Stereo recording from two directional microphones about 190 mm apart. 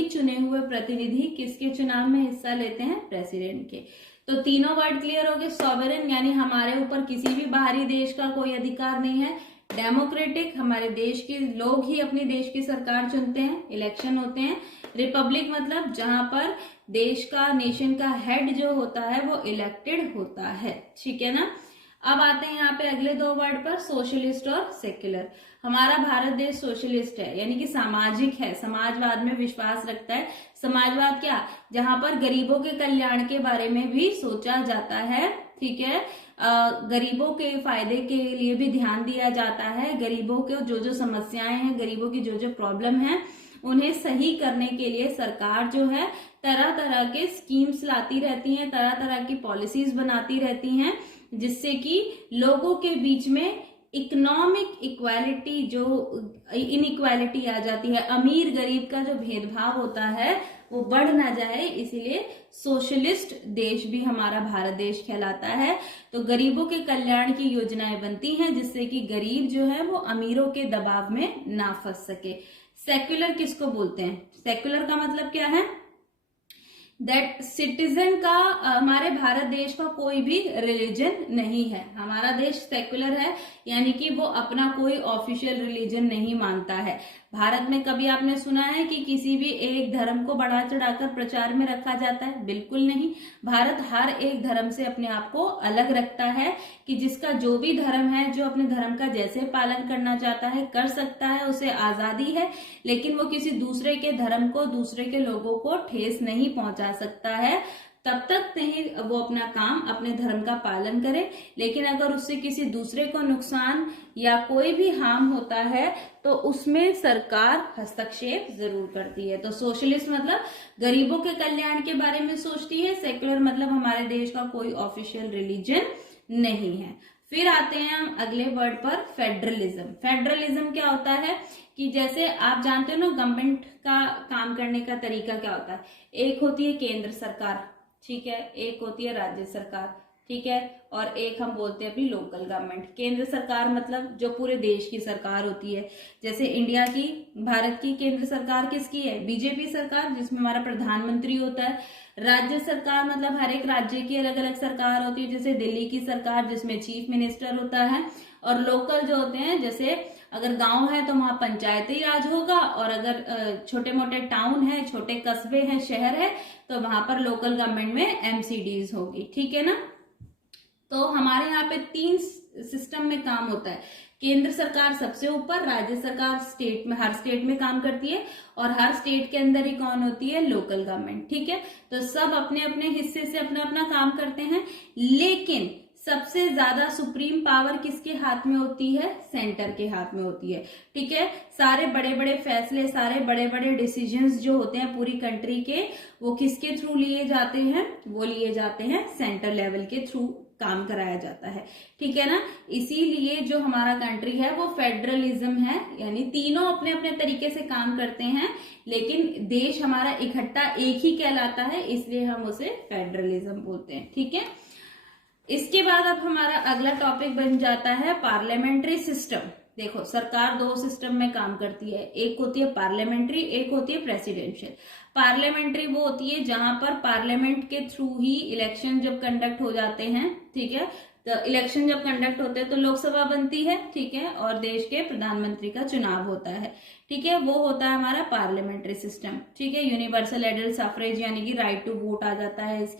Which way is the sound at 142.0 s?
35° right (ahead or behind).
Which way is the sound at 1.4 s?
45° right (ahead or behind).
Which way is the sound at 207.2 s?
45° right (ahead or behind).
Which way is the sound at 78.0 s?
45° right (ahead or behind).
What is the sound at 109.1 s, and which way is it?
A woman's voice, 45° right (ahead or behind).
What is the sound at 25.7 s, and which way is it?
A woman's voice, 45° right (ahead or behind).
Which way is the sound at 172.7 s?
45° right (ahead or behind).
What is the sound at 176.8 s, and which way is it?
A woman's voice, 50° right (ahead or behind).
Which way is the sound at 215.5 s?
45° right (ahead or behind).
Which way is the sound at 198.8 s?
45° right (ahead or behind).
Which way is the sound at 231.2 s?
45° right (ahead or behind).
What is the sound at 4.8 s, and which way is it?
A woman's voice, 50° right (ahead or behind).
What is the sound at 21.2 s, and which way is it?
A woman's voice, 45° right (ahead or behind).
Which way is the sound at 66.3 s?
50° right (ahead or behind).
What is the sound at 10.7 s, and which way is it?
A woman's voice, 50° right (ahead or behind).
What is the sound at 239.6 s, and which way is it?
A woman's voice, 50° right (ahead or behind).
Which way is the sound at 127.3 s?
45° right (ahead or behind).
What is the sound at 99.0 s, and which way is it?
A woman's voice, 45° right (ahead or behind).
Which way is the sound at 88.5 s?
45° right (ahead or behind).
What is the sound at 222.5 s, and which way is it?
A woman's voice, 50° right (ahead or behind).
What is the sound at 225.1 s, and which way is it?
A woman's voice, 50° right (ahead or behind).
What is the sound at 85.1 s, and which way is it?
A woman's voice, 45° right (ahead or behind).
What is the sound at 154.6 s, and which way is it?
Speech, 50° right (ahead or behind).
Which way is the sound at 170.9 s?
45° right (ahead or behind).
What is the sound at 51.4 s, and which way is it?
A woman's voice, 45° right (ahead or behind).